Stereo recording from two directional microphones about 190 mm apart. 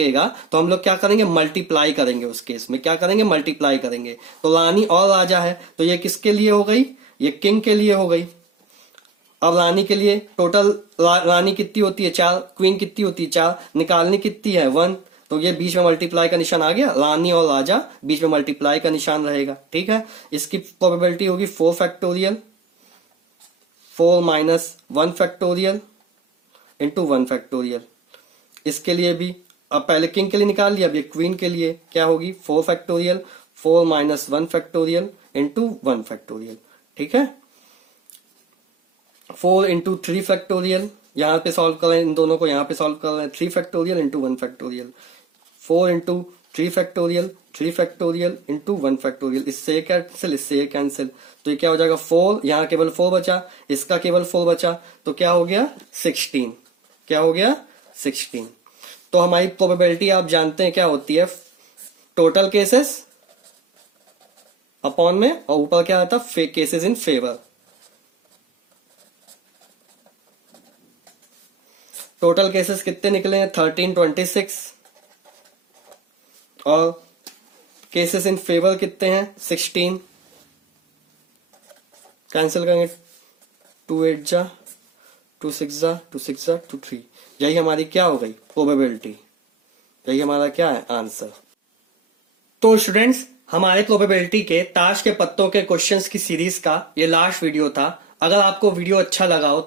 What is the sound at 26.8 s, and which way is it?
Speech, 30° right (ahead or behind).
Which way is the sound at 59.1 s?
40° right (ahead or behind).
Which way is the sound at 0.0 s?
30° right (ahead or behind).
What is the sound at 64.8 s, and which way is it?
Speech, 40° right (ahead or behind).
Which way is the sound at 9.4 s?
35° right (ahead or behind).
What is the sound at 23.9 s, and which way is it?
Speech, 35° right (ahead or behind).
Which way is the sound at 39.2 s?
35° right (ahead or behind).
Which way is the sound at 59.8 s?
40° right (ahead or behind).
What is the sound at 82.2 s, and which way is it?
Speech, 35° right (ahead or behind).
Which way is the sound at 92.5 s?
35° right (ahead or behind).